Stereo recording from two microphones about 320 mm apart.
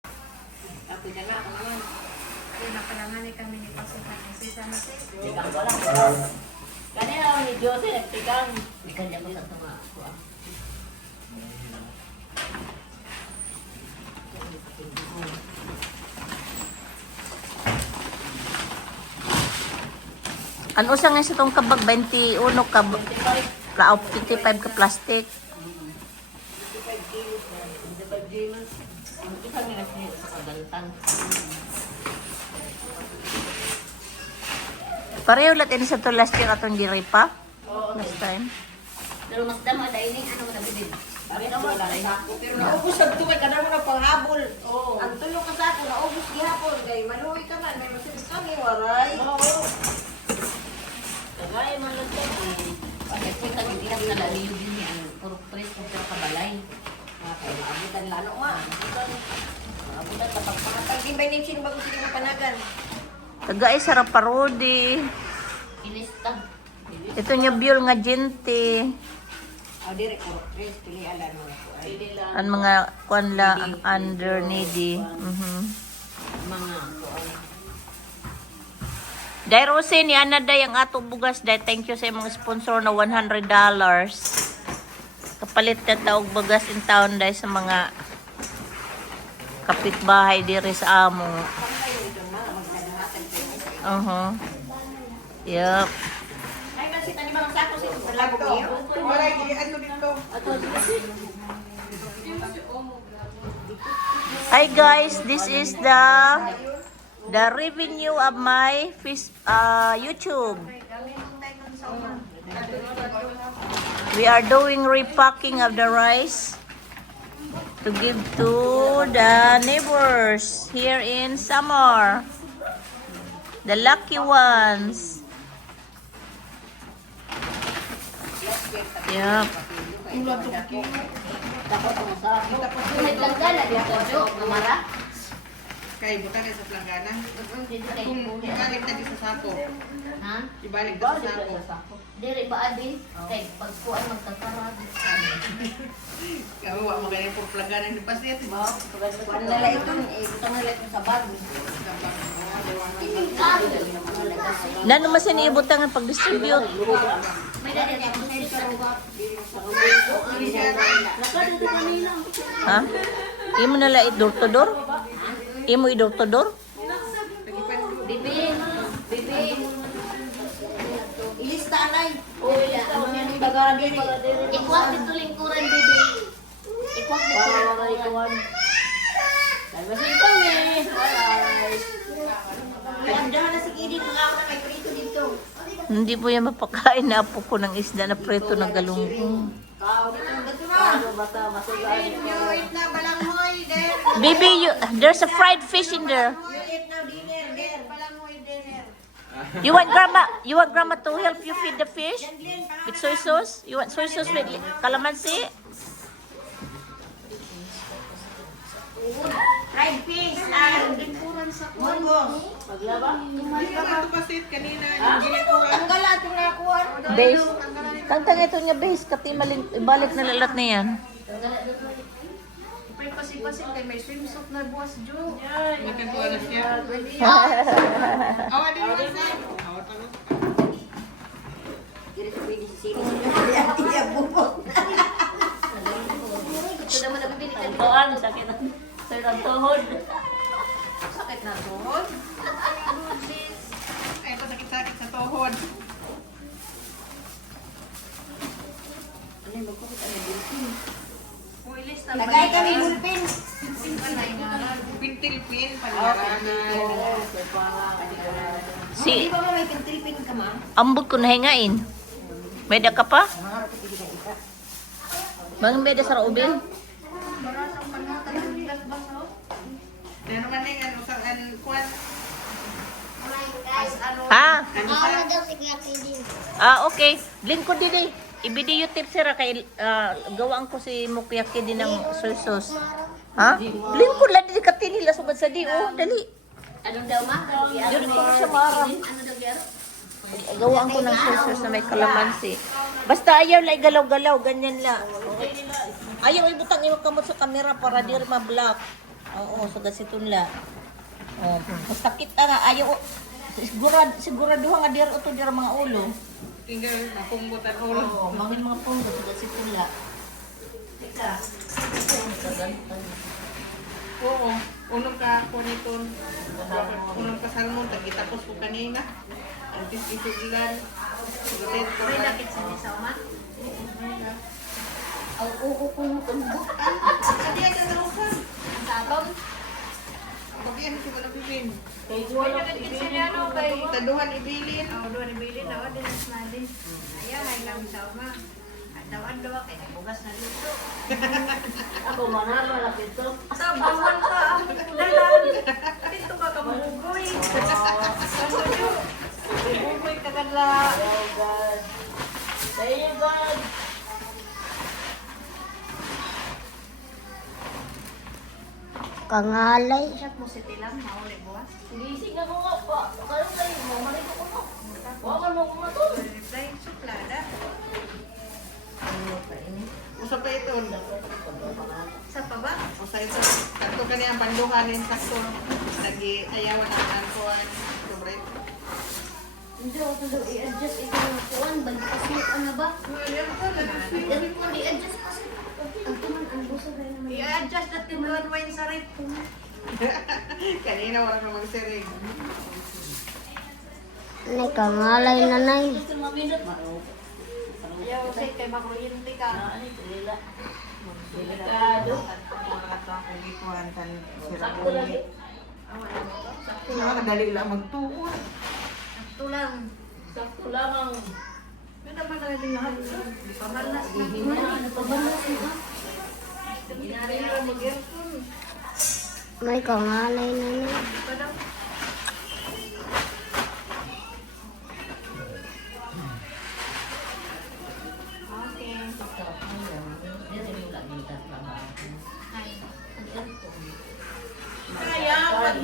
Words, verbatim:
Ako na lang, ako naman. Kaya napalanganay kami ni Pastor Francis. Sana siya. Tikang ko lang. Kanina ako ni Jose, nagtikang. Hindi kanya ko sa tunga ako ah. Ano siya nga sa itong kabag? twenty-one ka fifty-five ka plastic. fifty-five kilos. fifty-five kilos. Ang isang nga sa kagaltan. Pareho latin sa ito last year atong diri pa? Oo. Last time. Pero mas dama dahil yung ano mo nabibig. Sabi na wala na hapon. Pero naubos ang tumay ka na mo na panghabol. Oo. Ang tulong ka sa ako, naubos gihapon. Kaya maluwi ka man, may masilis kami, waray. Oo. Kagaya man lang ito. Pagkakita kami tinap na laliyo din niya. Puro presko pero kabalay. Maabutan lalo ma. Maabutan kapag pangatang. Ba yung sino bago sila panagan? Kagaya sarap parodi. Ilista. Ito niya biol nga gente. Oh, direct puro tres. Pili alam mo. Ang mga kwanla under needy. Mhm. Mga Day Rose, ni Ana Day ang ato bugas. Day, thank you sa mga sponsor na one hundred dollars. Kapalit na taog bugas in town day sa mga kapitbahay diri sa amo. Uh-huh. Yup. Ay, kasi tani mga sako sa lago niyo. Wala, ano dito? Hi guys, this is the The revenue of my fish, uh, YouTube. We are doing repacking of the rice to give to the neighbors here in Samar. The lucky ones. Yep. Kaya buta kayo sa planggana? Kung ibalik na di sa sako. Ha? Ibalik na sa sako. Diri ba adi? Kaya pagkuhan magkakarad. Kaya wala mo ganyan po planggana ni Pasit. Pagkuhan nila ito. Itong nila ito sa bag. Nano masin iibutang ang pag-distribute? May dali na ako sa ha? Imo nala door to door? Imo i door to door? Bibi, bibi. Ilista alay. Oh, ilista mo yan bagara diri. Ikwak dito lingkuran bibi. Ikwak dito lingkuran. Dahil basta ikaw eh. Andiyan na si Kidin mga ako na may prito dito. Hindi po yan mapakain na apo ko ng isda na prito ng galunggong. Baby, you, there's a fried fish in there. You want grandma? You want grandma to help you feed the fish with soy sauce? You want soy sauce with calamansi? Fried fish and munggo. Paglaba? Ito pasit kanina. Tanggal ating nakuha. Base. Tangtang ito niya base. Kati ibalik na lalat na yan. Ipay pasing-pasing kay may swimsuit na buwas, Jo. Magkantuwa na siya. Oh, adi mo siya. Oh, tanong. Dili sa pwede si Siri. Iya, bubok. Ito naman nabibili ka. Tantuan, sakit na. Sir, ang tuhod. Sakit na tuhod? Ay, ito sakit-sakit sa tuhod. Ano yung magkukot? Ano yung bulpin? Lagay kami bulpin. Pintil-pin, paniranan. Si... Di ba may pintil-pin ka, ma? Ambot ko na hingain. Meda ka pa? Bang meda sa raubin? Barasang panatan ng bilas baso. Yan naman eh, ano sa kuwan? Ha? Ano daw si Glaki din. Ah, okay. Lingkod din eh. I-video tip sira kay uh, gawaan ko si Mukyaki din ng soy sauce. Ha? Lingkod lang din katinila sugad sa di. Oh, dali. Anong daw ma? Dili ko siya marang. Ano daw yar? Gawaan ko ng soy sauce na may kalamansi. Basta ayaw lang galaw-galaw, ganyan lang. Ayaw ibutang iwag kamot sa camera para di rin ma-block. Oo, sugad si Tunla. Oh, basta kita nga ayaw sigurad siguraduhan nga dir uto dir mga ulo. Tinggal mapunggutan ulo. Oo, mangin mga punggot sugad si Tunla. Tika. Oo, unong ka ko nito. Unong ka salmon tagitapos ko kanina. Antes isulan. May nakit sa niya sa uma? Ang uko kong tumbok. Adi ay kanarukan. Ang sabon? Bagian ko ba nabibin? Kay wala nakit sa niya no kay taduhan ibilin. Oo, duhan ibilin. Dawa din ang snadin. Ayaw, hay lang sa uma. Dawan-dawa kay bugas na luto. Ako manalo na pito. Sabawan ka. Dalan. Pito ka kamugoy. Kamugoy. Kamugoy ka kadla. Oh God. Say God. Kangalay. Chat mo si Tilang, mauli buwas. Gising ako nga pa. Kaya kayo, mamalik ko ko. Wala mo ko matol. Reply, suplada. Usap pa ito. Sa pa ba? Usap ito. Sakto ka niya ang panduhanin. Sakto. Lagi ayawan ang ankuan. Sobre. Hindi ako daw i-adjust ito ng kuwan. Bagpasit ano ba? I-adjust kasi. Ang tuman ang buso rin naman. I-adjust at timulan mo yung sarip. Kanina wala na magsirig. Nay, kangalay na nay. Gusto maminot ma? Ayaw ko sa'yo kay makuryente ka. Delikado. Sakto lang eh. Nakakadali lang magtuon. Sakto lang. Sakto lang ang... May naman na rin yung pamalas na. Pamalas na. Ginari na mag-aircon. May kangalay na na. Kaya,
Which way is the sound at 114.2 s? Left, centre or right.
Centre.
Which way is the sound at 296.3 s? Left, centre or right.
Centre.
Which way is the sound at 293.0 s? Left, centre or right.
Centre.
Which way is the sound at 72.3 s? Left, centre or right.
Centre.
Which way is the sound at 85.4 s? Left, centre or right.
Centre.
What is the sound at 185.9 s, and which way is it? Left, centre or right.
Speech, centre.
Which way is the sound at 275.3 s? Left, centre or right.
Right.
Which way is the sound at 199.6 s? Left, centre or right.
Centre.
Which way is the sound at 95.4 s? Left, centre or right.
Centre.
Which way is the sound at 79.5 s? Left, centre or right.
Centre.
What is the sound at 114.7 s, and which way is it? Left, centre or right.
Speech, centre.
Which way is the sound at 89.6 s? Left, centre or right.
Centre.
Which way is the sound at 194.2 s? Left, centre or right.
Centre.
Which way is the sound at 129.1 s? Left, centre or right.
Centre.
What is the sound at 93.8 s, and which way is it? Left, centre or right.
Speech, centre.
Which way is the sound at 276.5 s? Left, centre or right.
Centre.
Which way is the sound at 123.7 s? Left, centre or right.
Centre.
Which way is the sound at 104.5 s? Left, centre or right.
Centre.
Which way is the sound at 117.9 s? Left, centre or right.
Centre.